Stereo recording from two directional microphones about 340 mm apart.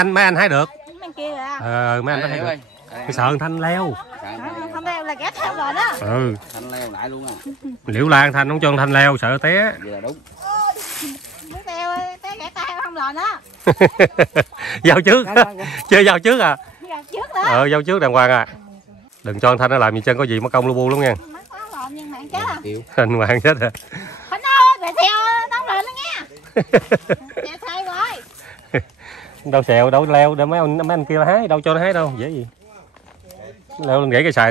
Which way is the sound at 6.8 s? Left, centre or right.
Centre.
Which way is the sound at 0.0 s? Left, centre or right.
Centre.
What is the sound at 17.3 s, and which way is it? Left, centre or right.
Speech, centre.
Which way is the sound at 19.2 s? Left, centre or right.
Centre.